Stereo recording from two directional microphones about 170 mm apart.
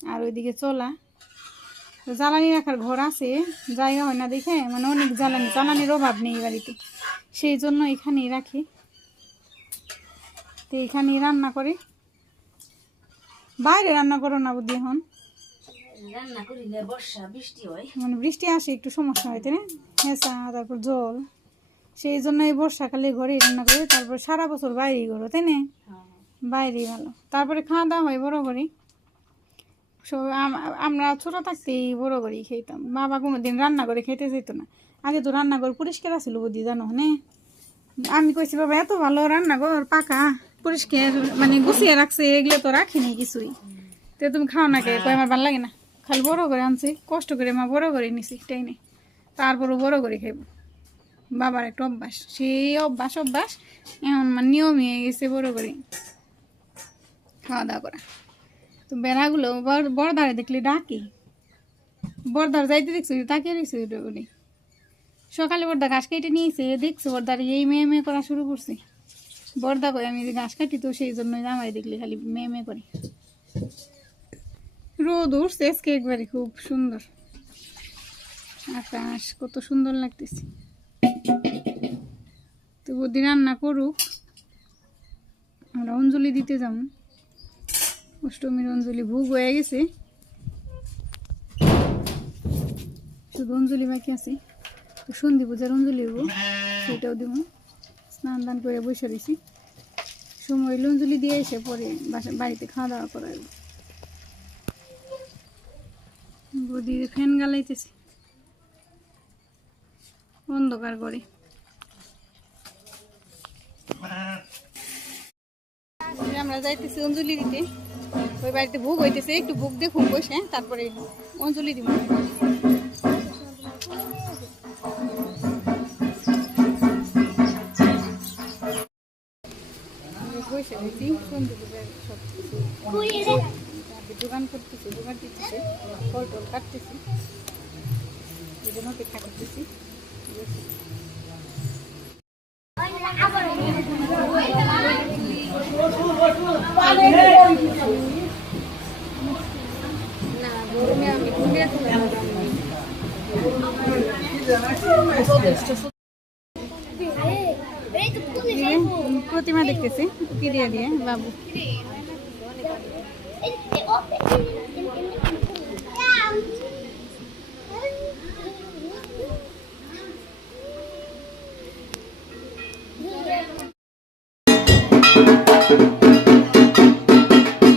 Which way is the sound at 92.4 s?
30° left (ahead or behind).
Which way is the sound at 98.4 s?
15° left (ahead or behind).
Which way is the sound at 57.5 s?
5° right (ahead or behind).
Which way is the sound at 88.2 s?
Centre (ahead or behind).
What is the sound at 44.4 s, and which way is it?
A woman's voice, 10° right (ahead or behind).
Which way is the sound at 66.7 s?
5° right (ahead or behind).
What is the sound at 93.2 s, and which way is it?
Speech, 15° left (ahead or behind).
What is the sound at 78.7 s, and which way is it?
Speech, 5° left (ahead or behind).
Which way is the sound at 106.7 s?
5° left (ahead or behind).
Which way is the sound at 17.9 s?
15° right (ahead or behind).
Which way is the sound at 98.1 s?
20° left (ahead or behind).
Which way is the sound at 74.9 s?
5° right (ahead or behind).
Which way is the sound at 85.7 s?
Centre (ahead or behind).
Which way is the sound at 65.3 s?
5° right (ahead or behind).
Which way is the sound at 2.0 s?
5° right (ahead or behind).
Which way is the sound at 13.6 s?
20° right (ahead or behind).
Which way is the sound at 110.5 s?
5° left (ahead or behind).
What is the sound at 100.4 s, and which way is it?
Speech, 10° left (ahead or behind).